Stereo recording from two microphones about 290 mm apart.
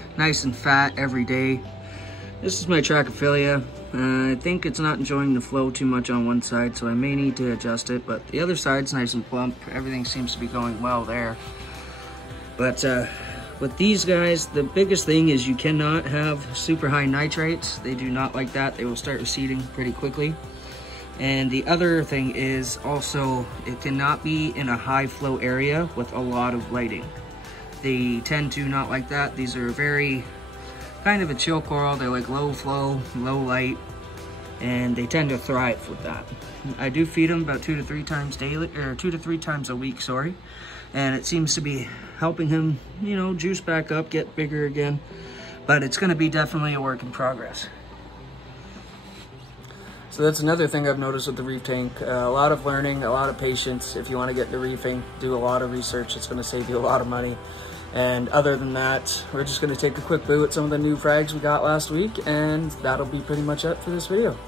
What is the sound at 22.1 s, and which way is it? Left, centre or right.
Speech, left.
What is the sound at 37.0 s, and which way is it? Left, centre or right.
Speech, centre.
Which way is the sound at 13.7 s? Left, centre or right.
Left.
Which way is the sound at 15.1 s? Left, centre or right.
Left.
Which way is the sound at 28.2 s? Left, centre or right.
Centre.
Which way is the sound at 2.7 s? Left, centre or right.
Centre.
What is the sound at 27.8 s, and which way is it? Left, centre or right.
Speech, right.